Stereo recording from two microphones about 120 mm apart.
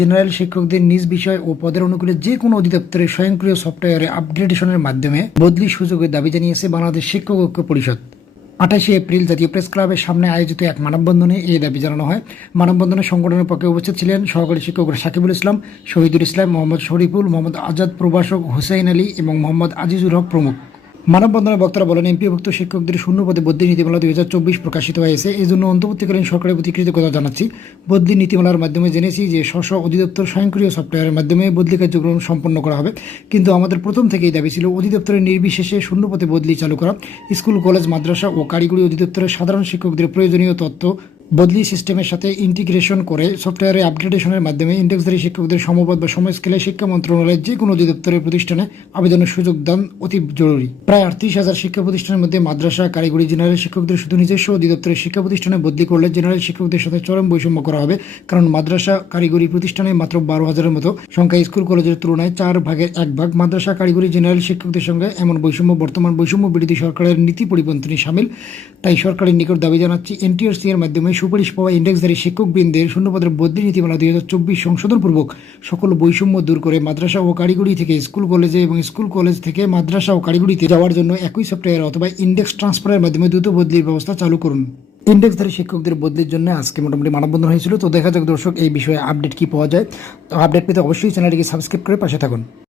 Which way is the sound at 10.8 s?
30° left (ahead or behind).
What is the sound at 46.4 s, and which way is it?
Speech, 20° left (ahead or behind).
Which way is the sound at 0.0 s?
20° left (ahead or behind).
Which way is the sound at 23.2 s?
20° left (ahead or behind).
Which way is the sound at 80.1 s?
15° left (ahead or behind).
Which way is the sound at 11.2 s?
20° left (ahead or behind).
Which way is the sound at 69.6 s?
15° left (ahead or behind).